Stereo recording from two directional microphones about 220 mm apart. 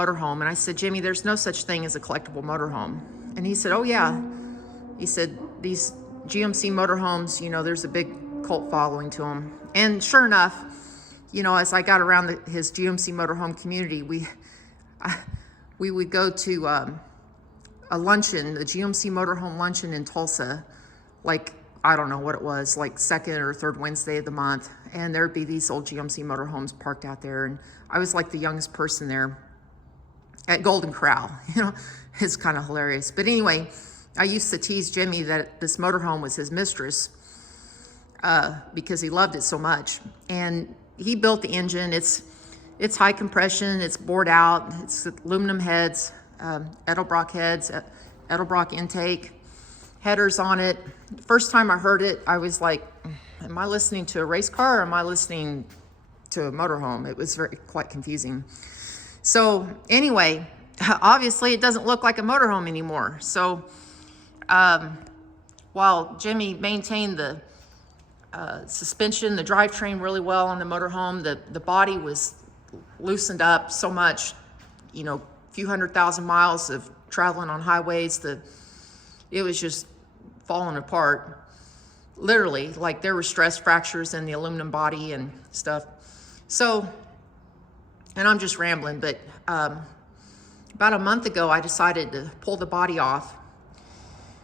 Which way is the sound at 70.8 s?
5° right (ahead or behind).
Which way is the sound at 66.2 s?
5° right (ahead or behind).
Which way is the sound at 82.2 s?
Centre (ahead or behind).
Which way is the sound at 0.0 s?
5° left (ahead or behind).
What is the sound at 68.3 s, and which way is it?
Speech, centre (ahead or behind).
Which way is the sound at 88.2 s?
5° left (ahead or behind).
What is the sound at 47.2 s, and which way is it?
A woman's voice, 10° left (ahead or behind).